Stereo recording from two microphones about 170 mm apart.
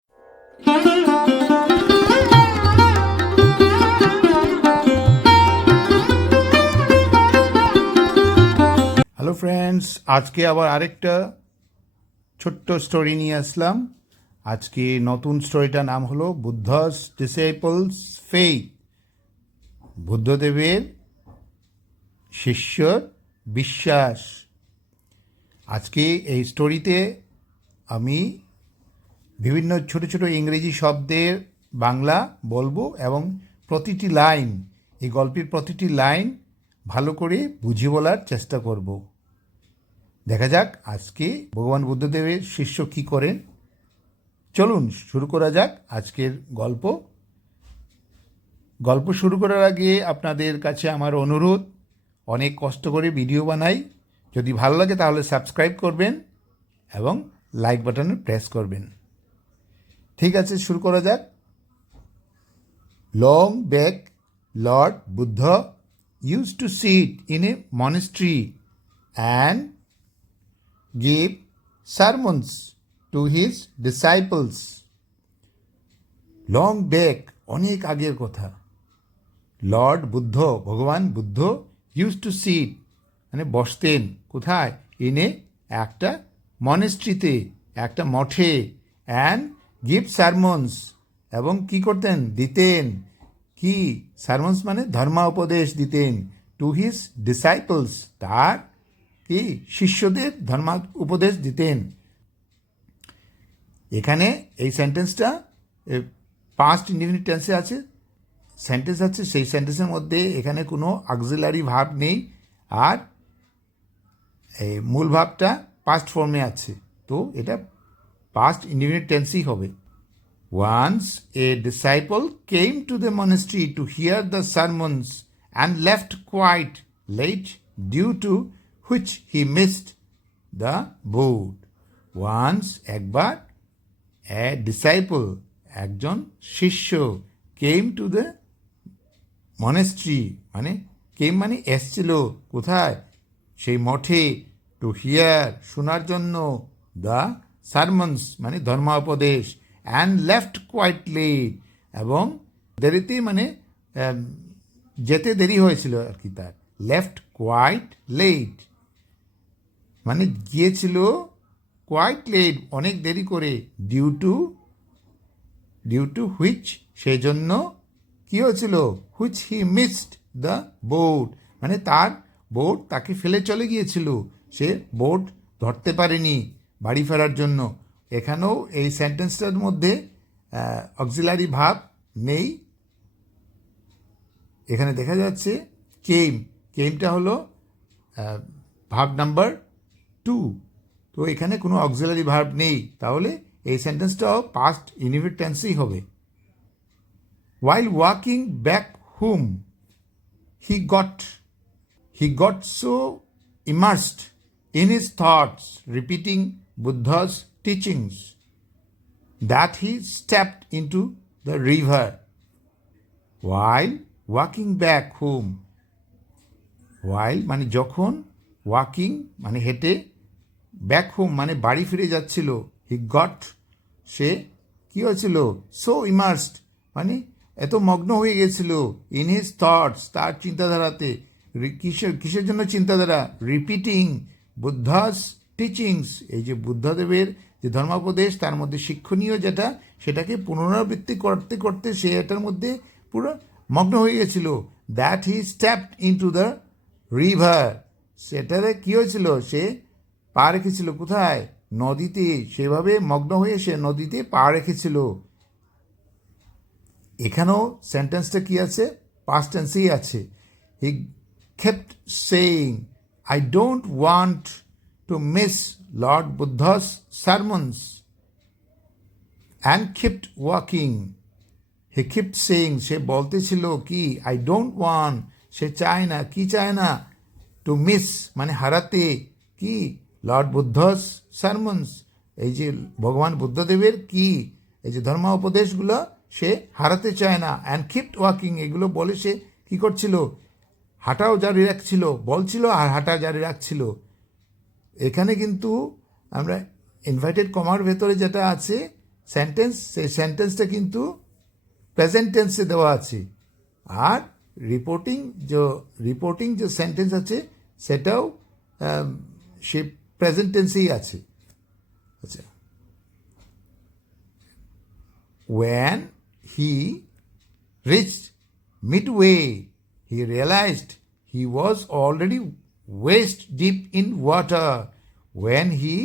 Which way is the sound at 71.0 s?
20° right (ahead or behind).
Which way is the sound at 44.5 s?
10° right (ahead or behind).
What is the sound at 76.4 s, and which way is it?
Speech, 20° right (ahead or behind).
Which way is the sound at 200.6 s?
15° right (ahead or behind).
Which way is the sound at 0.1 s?
Centre (ahead or behind).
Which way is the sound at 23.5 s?
10° right (ahead or behind).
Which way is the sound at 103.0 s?
15° right (ahead or behind).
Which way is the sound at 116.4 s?
15° right (ahead or behind).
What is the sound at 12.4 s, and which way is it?
Speech, 15° right (ahead or behind).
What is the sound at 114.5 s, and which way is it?
Speech, 15° right (ahead or behind).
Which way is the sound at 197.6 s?
15° right (ahead or behind).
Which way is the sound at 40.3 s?
15° right (ahead or behind).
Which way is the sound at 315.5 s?
15° right (ahead or behind).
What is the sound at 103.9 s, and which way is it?
Speech, 15° right (ahead or behind).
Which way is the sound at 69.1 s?
25° right (ahead or behind).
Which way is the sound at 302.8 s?
15° right (ahead or behind).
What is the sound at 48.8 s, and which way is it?
A man's voice, 10° right (ahead or behind).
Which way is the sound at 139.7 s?
15° right (ahead or behind).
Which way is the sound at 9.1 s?
15° right (ahead or behind).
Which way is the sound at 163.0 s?
10° right (ahead or behind).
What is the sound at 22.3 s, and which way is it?
Speech, 10° right (ahead or behind).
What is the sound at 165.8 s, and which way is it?
Speech, 15° right (ahead or behind).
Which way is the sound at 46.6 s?
10° right (ahead or behind).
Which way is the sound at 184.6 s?
15° right (ahead or behind).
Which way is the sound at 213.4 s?
15° right (ahead or behind).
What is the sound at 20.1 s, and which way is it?
Speech, 15° right (ahead or behind).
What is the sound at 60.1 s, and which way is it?
A man's voice, 15° right (ahead or behind).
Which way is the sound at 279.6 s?
15° right (ahead or behind).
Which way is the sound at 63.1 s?
25° right (ahead or behind).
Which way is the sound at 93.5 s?
15° right (ahead or behind).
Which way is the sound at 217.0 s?
15° right (ahead or behind).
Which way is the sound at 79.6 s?
15° right (ahead or behind).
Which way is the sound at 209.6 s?
15° right (ahead or behind).